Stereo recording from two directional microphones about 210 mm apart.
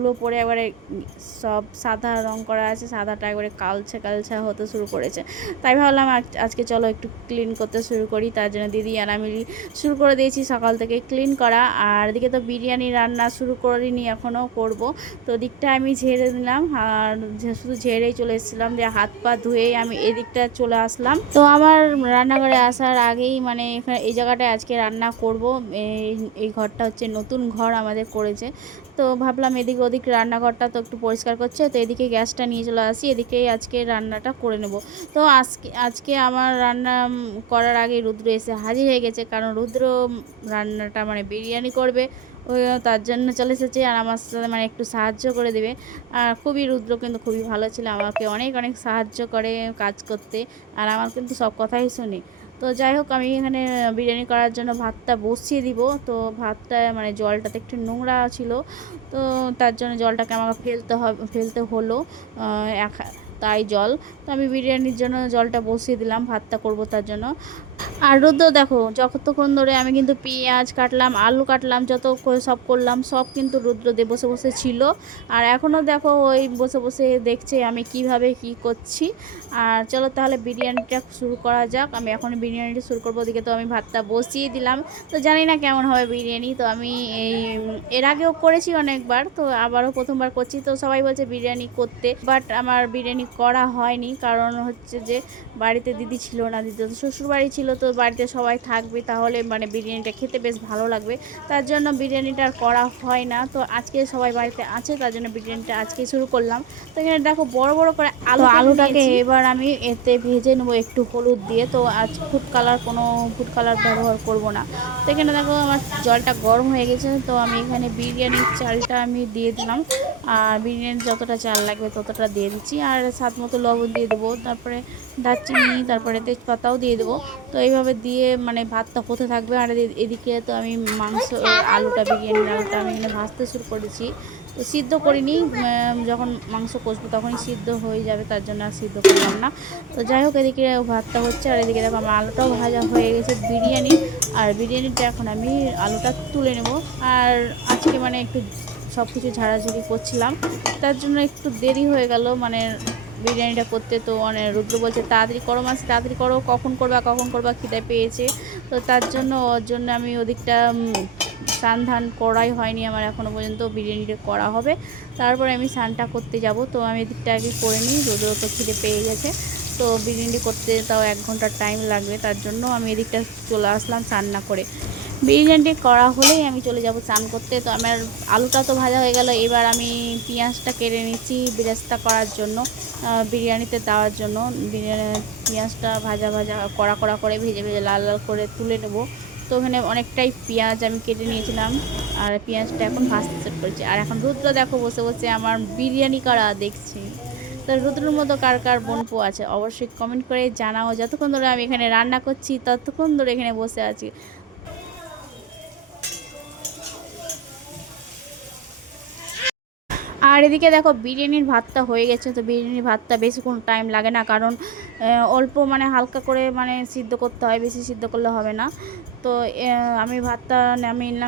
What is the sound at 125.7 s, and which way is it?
Speech, 40° right (ahead or behind).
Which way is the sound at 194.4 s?
40° right (ahead or behind).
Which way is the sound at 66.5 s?
40° right (ahead or behind).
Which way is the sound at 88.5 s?
40° right (ahead or behind).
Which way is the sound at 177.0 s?
35° right (ahead or behind).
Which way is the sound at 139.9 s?
35° right (ahead or behind).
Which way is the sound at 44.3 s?
40° right (ahead or behind).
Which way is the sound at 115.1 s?
35° right (ahead or behind).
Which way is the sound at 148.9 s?
35° right (ahead or behind).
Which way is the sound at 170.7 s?
40° right (ahead or behind).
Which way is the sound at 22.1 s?
35° right (ahead or behind).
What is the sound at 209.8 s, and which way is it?
A woman's voice, 40° right (ahead or behind).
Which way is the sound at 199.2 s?
40° right (ahead or behind).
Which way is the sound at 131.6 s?
40° right (ahead or behind).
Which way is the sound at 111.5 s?
35° right (ahead or behind).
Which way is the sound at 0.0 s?
35° right (ahead or behind).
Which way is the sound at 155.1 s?
40° right (ahead or behind).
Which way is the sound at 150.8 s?
40° right (ahead or behind).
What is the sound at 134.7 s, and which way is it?
Speech, 35° right (ahead or behind).